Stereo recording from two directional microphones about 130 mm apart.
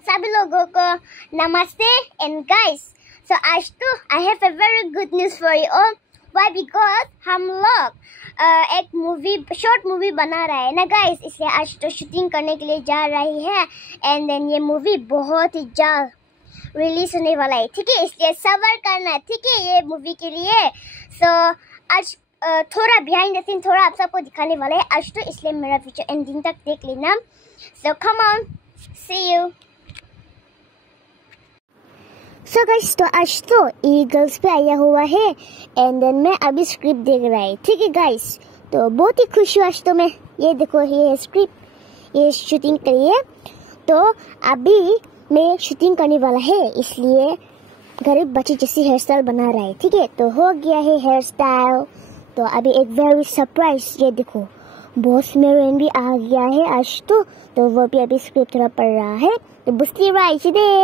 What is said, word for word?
सभी लोगों को नमस्ते and guys, so आज तो I have a very good news for you all. Why? Because हम लोग uh, एक मूवी शॉर्ट मूवी बना रहे हैं ना गाइस, इसलिए आज तो शूटिंग करने के लिए जा रही है एंड देन ये मूवी बहुत ही जल्द रिलीज होने वाला है, ठीक है, इसलिए सब्र करना, ठीक है, ये मूवी के लिए। सो so, आज uh, थोड़ा बिहाइंड द सीन थोड़ा आप सबको दिखाने वाले हैं आज तो, इसलिए मेरा वीडियो एंडिंग तक देख लेना। सो come on, C you. So guys, तो आज तो ईगल्स पे आया हुआ है एंड देन मैं अभी स्क्रिप्ट देख रहा है, ठीक है गाइस, तो बहुत ही खुश हूँ आज तो मैं। ये देखो, ये स्क्रिप्ट, ये शूटिंग के लिए, तो अभी मैं शूटिंग करने वाला है, इसलिए गरीब बच्चे जैसी हेयर स्टाइल बना रहा है, ठीक है, तो हो गया है हेयर स्टाइल। तो अभी एक वेरी सरप्राइज, ये देखो बॉस मेरन भी आ गया है आज तो, तो वो भी अभी स्क्रिप्ट थोड़ा पढ़ रहा है, तो बुस्ती राइट दे।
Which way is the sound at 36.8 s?
75° right (ahead or behind).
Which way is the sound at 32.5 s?
70° right (ahead or behind).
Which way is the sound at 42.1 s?
60° right (ahead or behind).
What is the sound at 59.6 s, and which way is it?
A child's voice, 35° right (ahead or behind).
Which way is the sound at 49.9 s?
50° right (ahead or behind).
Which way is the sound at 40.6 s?
45° right (ahead or behind).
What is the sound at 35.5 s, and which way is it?
Speech, 35° right (ahead or behind).